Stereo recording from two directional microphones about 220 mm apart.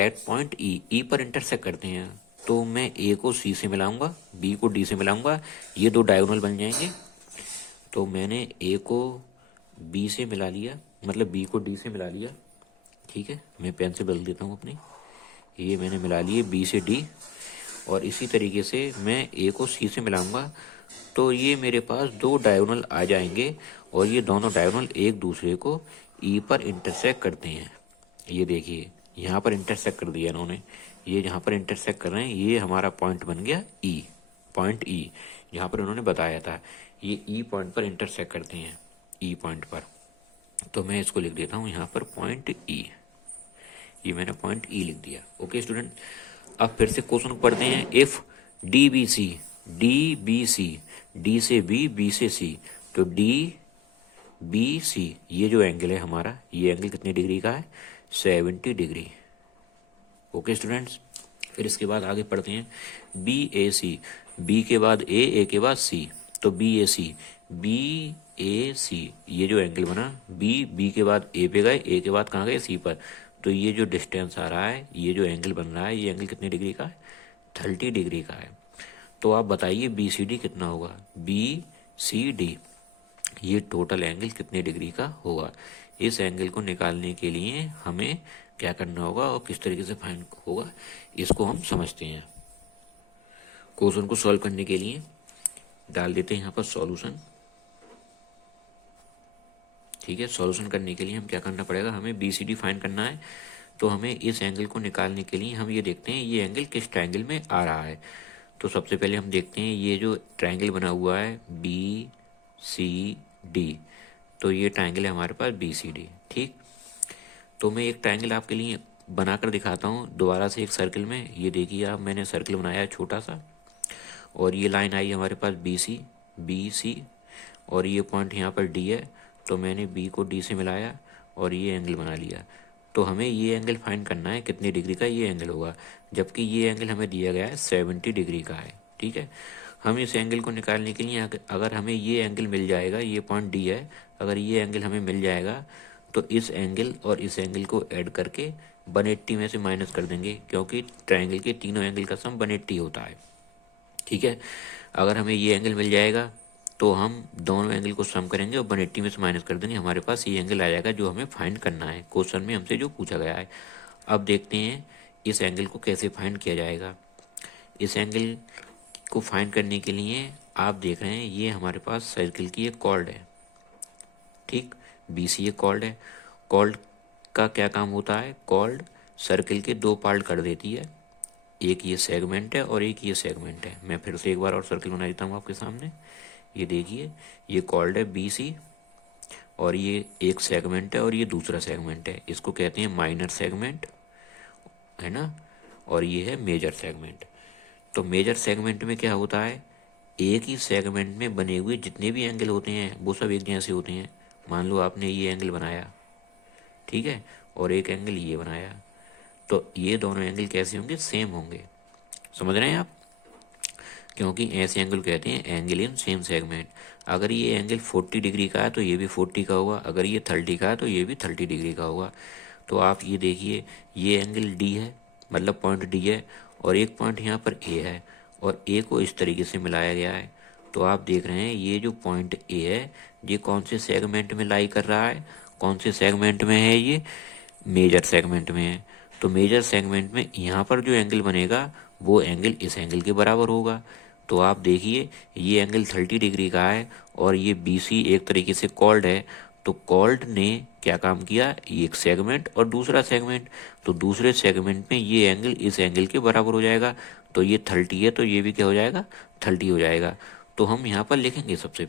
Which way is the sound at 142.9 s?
50° left (ahead or behind).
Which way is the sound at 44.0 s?
40° left (ahead or behind).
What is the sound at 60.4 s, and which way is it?
Speech, 40° left (ahead or behind).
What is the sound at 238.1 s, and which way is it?
Speech, 50° left (ahead or behind).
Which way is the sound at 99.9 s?
50° left (ahead or behind).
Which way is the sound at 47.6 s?
40° left (ahead or behind).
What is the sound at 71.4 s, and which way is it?
Speech, 50° left (ahead or behind).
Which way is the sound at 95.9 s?
50° left (ahead or behind).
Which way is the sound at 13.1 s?
40° left (ahead or behind).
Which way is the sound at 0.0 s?
40° left (ahead or behind).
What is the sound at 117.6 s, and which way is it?
Speech, 50° left (ahead or behind).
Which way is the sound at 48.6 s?
40° left (ahead or behind).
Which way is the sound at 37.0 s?
20° left (ahead or behind).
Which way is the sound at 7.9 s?
40° left (ahead or behind).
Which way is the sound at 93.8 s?
45° left (ahead or behind).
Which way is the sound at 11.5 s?
15° left (ahead or behind).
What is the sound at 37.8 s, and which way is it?
Speech, 30° left (ahead or behind).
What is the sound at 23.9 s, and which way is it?
Speech, 45° left (ahead or behind).